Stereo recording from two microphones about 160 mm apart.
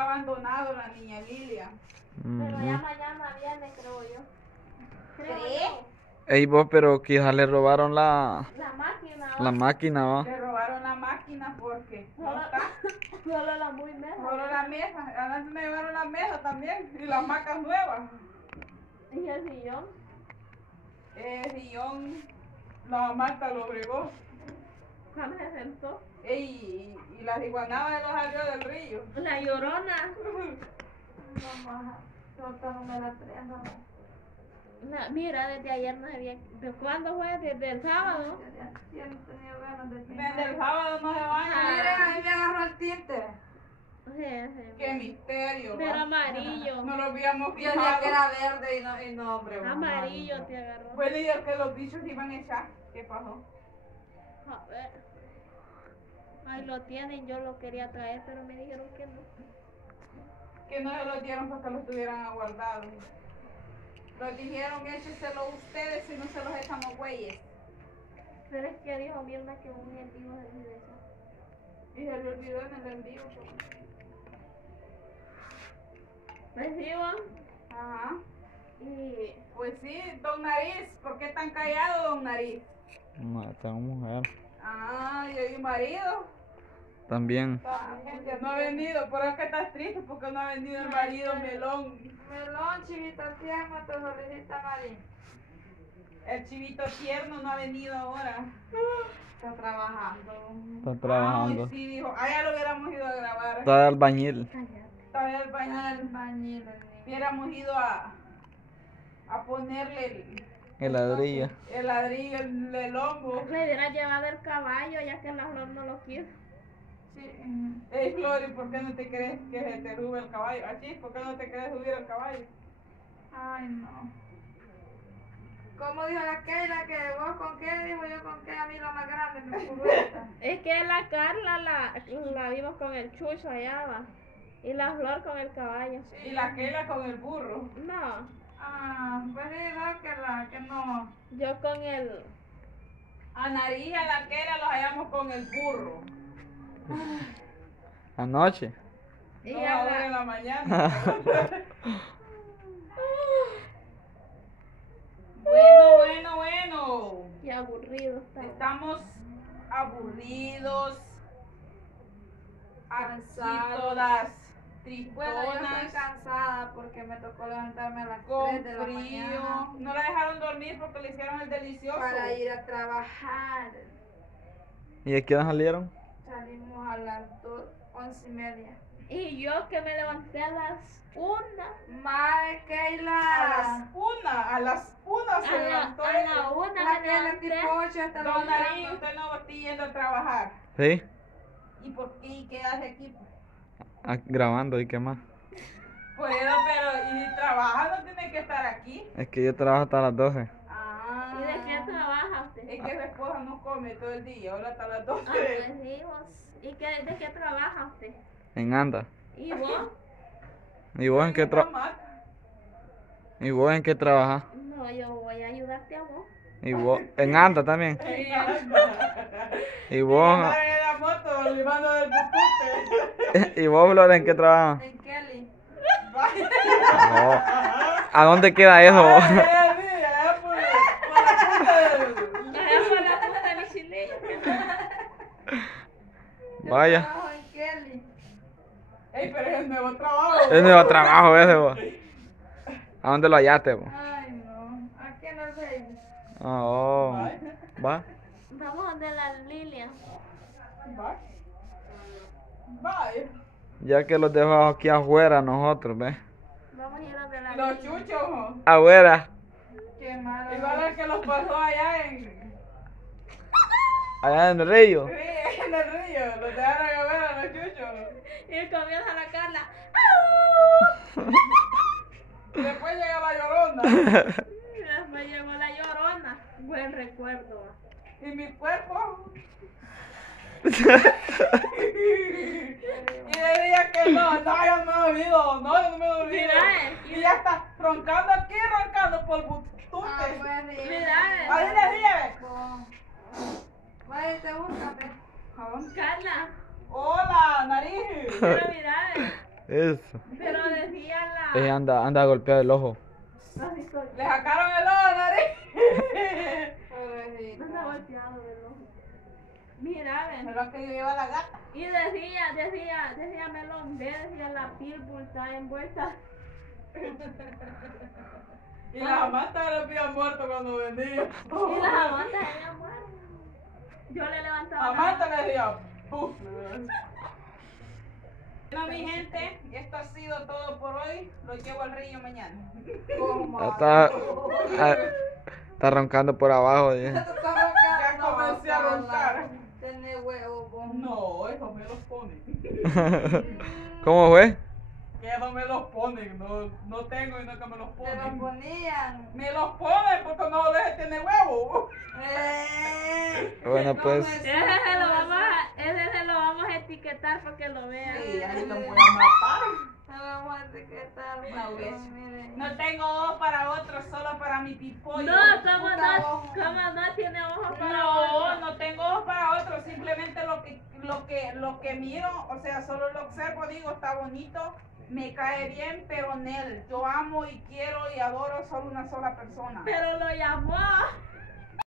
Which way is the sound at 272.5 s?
20° left (ahead or behind).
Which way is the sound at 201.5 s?
90° left.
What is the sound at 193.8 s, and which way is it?
A man's voice, 5° left (ahead or behind).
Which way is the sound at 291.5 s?
Centre (ahead or behind).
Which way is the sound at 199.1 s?
20° left (ahead or behind).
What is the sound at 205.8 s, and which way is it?
A woman's voice, 90° left.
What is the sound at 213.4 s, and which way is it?
Speech, 5° left (ahead or behind).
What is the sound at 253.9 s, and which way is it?
A man's voice, 15° left (ahead or behind).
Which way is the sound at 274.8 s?
90° left.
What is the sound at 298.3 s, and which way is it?
A woman's voice, 15° left (ahead or behind).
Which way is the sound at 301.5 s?
30° left (ahead or behind).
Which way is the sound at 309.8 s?
65° left (ahead or behind).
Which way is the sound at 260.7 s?
10° left (ahead or behind).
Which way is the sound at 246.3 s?
10° left (ahead or behind).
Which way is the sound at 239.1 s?
10° left (ahead or behind).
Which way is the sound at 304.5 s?
Centre (ahead or behind).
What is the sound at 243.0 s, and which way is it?
A man's voice, 5° left (ahead or behind).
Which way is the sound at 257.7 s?
Centre (ahead or behind).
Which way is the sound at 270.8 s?
30° left (ahead or behind).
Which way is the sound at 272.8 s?
5° left (ahead or behind).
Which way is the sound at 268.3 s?
90° left.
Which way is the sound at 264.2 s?
25° left (ahead or behind).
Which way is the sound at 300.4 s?
80° left.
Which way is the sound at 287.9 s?
10° left (ahead or behind).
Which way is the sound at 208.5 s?
5° left (ahead or behind).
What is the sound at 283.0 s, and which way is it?
Speech, 40° left (ahead or behind).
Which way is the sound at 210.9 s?
5° left (ahead or behind).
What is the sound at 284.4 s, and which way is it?
A man's voice, 10° left (ahead or behind).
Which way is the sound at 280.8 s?
15° left (ahead or behind).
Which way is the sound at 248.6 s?
70° left (ahead or behind).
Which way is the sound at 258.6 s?
10° left (ahead or behind).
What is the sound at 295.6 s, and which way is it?
A woman's voice, centre (ahead or behind).